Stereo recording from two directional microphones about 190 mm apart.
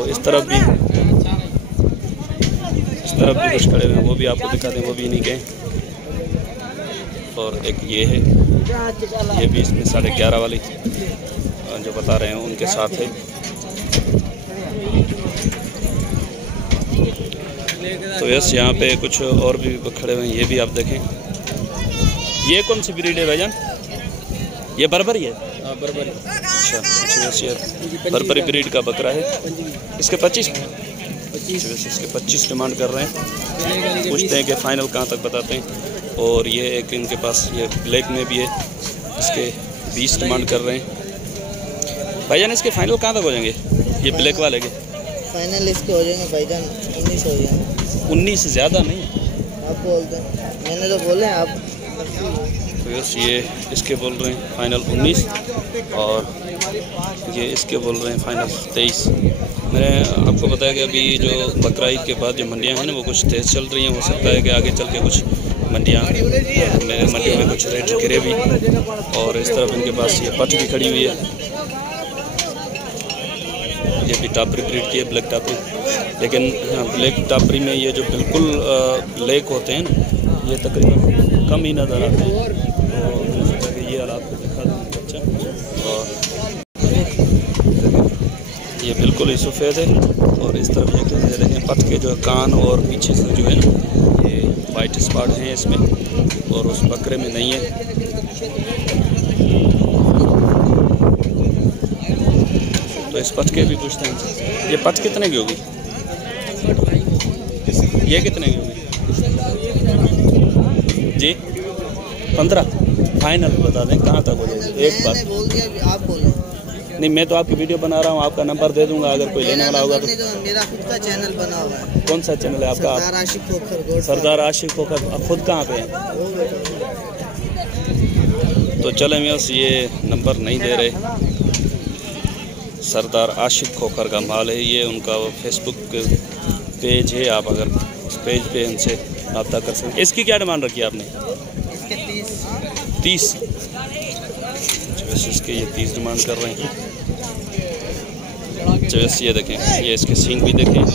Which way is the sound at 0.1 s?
5° left (ahead or behind).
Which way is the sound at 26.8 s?
50° left (ahead or behind).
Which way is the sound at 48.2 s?
10° right (ahead or behind).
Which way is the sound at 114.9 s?
50° right (ahead or behind).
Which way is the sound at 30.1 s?
Centre (ahead or behind).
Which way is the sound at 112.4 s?
15° right (ahead or behind).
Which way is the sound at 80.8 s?
35° right (ahead or behind).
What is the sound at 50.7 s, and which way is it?
Speech, 30° right (ahead or behind).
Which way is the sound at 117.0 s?
10° right (ahead or behind).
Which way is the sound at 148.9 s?
5° right (ahead or behind).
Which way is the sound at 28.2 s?
Centre (ahead or behind).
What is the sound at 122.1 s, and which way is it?
Speech, 15° right (ahead or behind).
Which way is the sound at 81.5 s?
Centre (ahead or behind).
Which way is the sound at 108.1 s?
Centre (ahead or behind).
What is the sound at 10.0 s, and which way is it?
Speech, centre (ahead or behind).